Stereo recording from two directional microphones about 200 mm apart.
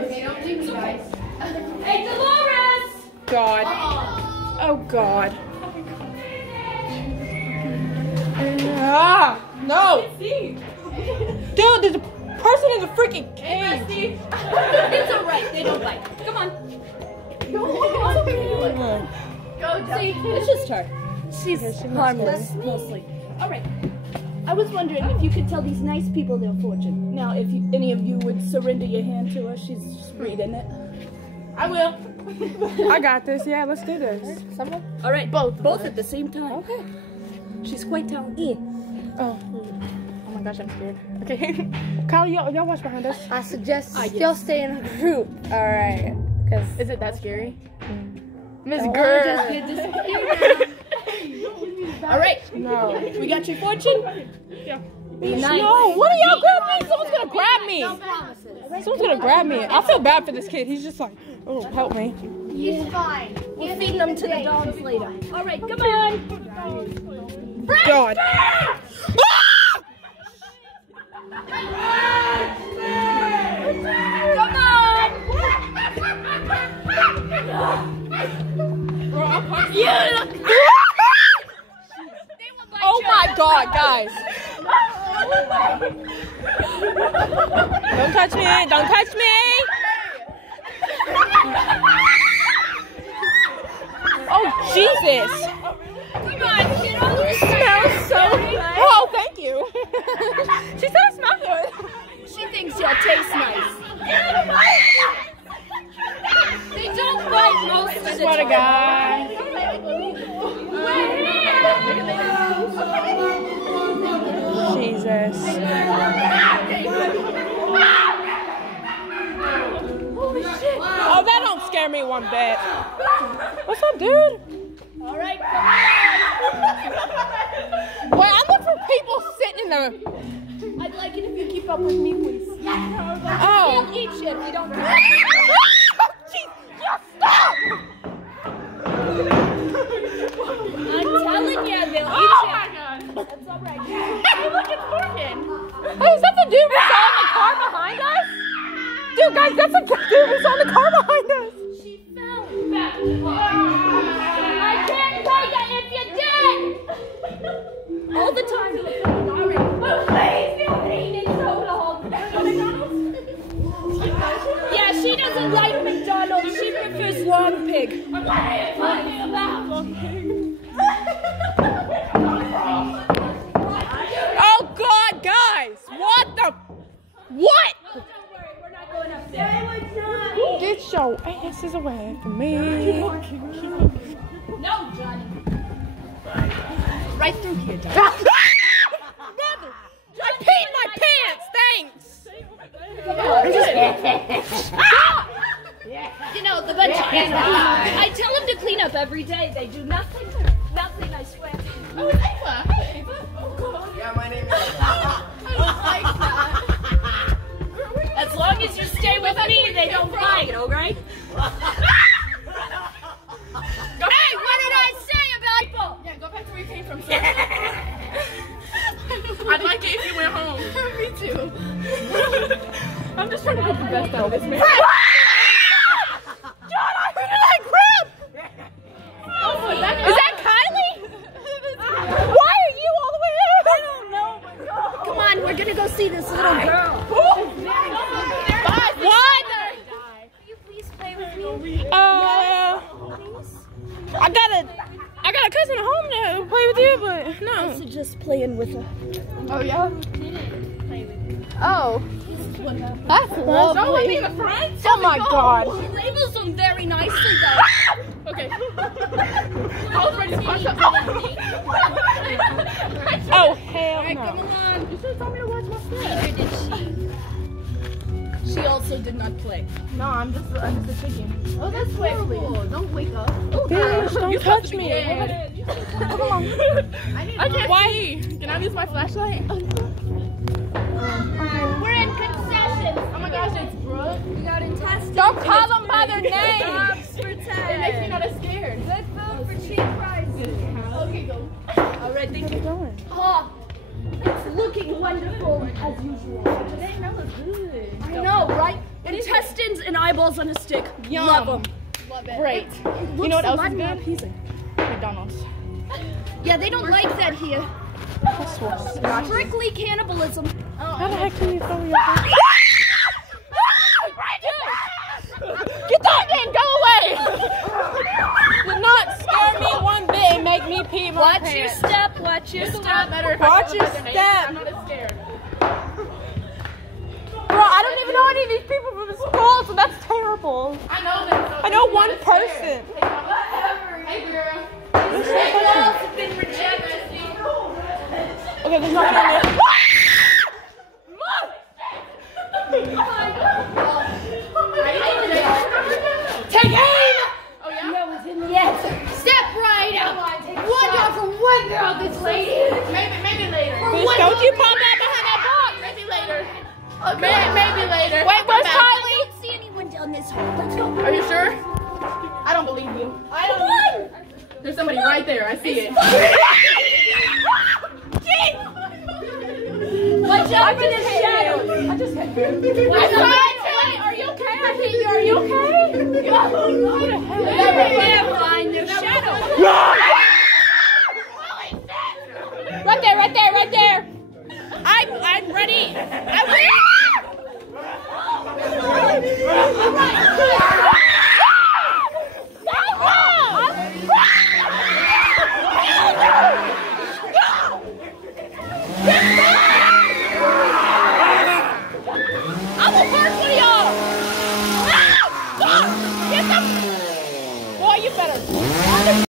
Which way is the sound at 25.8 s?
15° right (ahead or behind).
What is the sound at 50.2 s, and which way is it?
Speech, 5° right (ahead or behind).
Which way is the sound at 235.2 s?
50° right (ahead or behind).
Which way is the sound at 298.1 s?
40° right (ahead or behind).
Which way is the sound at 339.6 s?
30° right (ahead or behind).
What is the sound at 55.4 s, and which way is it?
Speech, 30° right (ahead or behind).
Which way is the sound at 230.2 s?
35° right (ahead or behind).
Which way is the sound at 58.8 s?
45° right (ahead or behind).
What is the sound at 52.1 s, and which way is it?
A woman's voice, 35° right (ahead or behind).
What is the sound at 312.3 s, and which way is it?
Screaming, 10° right (ahead or behind).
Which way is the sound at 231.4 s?
20° right (ahead or behind).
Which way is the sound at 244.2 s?
40° right (ahead or behind).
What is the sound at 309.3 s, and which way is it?
A woman's voice, 45° right (ahead or behind).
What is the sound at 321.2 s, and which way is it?
A woman's voice, 50° right (ahead or behind).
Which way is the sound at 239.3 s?
30° left (ahead or behind).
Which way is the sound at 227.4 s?
30° right (ahead or behind).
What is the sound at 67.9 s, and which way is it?
A woman's voice, 40° right (ahead or behind).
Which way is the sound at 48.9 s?
15° left (ahead or behind).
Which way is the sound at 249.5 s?
20° right (ahead or behind).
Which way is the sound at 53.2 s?
25° right (ahead or behind).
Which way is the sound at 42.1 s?
35° right (ahead or behind).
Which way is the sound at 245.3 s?
45° right (ahead or behind).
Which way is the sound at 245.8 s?
25° right (ahead or behind).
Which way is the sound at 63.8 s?
50° right (ahead or behind).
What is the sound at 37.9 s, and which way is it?
A woman's voice, 55° right (ahead or behind).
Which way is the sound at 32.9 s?
45° right (ahead or behind).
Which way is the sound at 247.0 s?
15° right (ahead or behind).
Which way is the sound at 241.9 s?
40° right (ahead or behind).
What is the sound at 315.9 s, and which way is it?
Chatter, 10° right (ahead or behind).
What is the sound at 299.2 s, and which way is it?
A woman's voice, 50° right (ahead or behind).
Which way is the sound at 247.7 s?
30° right (ahead or behind).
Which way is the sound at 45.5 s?
15° right (ahead or behind).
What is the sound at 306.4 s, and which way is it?
A woman's voice, 45° right (ahead or behind).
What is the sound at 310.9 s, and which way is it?
Speech, centre (ahead or behind).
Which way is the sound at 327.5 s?
10° right (ahead or behind).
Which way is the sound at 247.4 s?
45° right (ahead or behind).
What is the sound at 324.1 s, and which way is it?
Speech, 30° right (ahead or behind).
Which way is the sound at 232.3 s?
15° right (ahead or behind).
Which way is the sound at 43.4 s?
15° right (ahead or behind).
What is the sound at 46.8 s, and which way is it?
A woman's voice, 15° left (ahead or behind).